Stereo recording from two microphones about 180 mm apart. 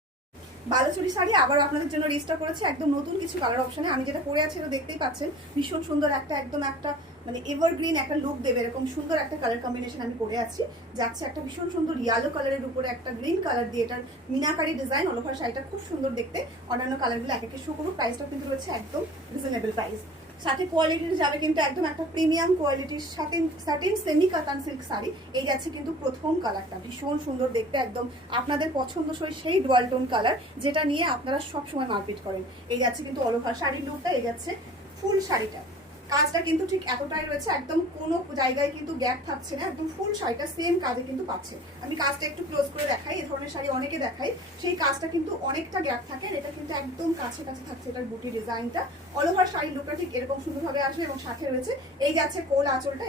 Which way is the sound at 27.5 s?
25° right (ahead or behind).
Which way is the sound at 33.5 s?
20° right (ahead or behind).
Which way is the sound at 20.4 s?
25° right (ahead or behind).